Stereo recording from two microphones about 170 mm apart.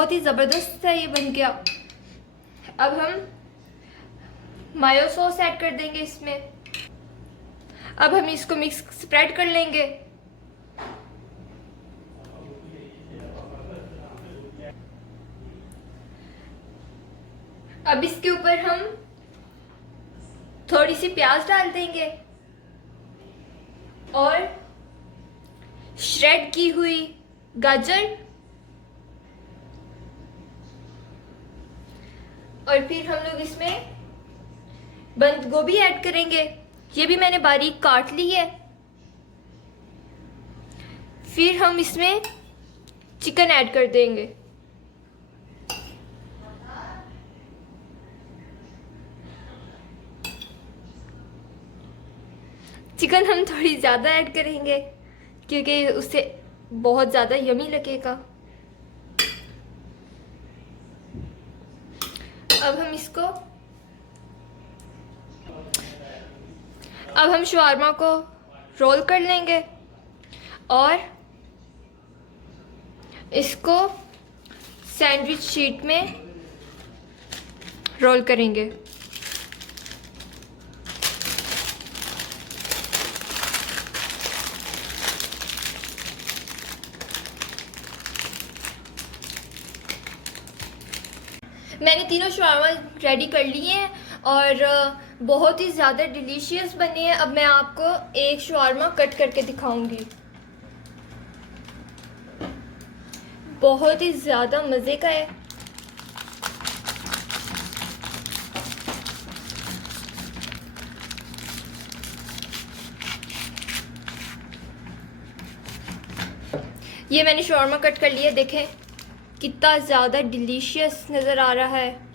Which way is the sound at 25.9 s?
80° left.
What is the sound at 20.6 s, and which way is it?
A woman's voice, 75° left (ahead or behind).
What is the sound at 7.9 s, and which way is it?
A woman's voice, 70° left (ahead or behind).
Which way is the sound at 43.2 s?
75° left (ahead or behind).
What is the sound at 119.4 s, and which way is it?
A woman's voice, 50° left (ahead or behind).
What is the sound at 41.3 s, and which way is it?
A woman's voice, 60° left (ahead or behind).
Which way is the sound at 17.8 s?
55° left (ahead or behind).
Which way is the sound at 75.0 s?
55° left (ahead or behind).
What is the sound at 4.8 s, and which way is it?
A woman's voice, 60° left (ahead or behind).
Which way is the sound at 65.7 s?
55° left (ahead or behind).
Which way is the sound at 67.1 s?
65° left (ahead or behind).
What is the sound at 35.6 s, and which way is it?
A woman's voice, 75° left (ahead or behind).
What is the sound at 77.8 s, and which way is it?
Speech, 70° left (ahead or behind).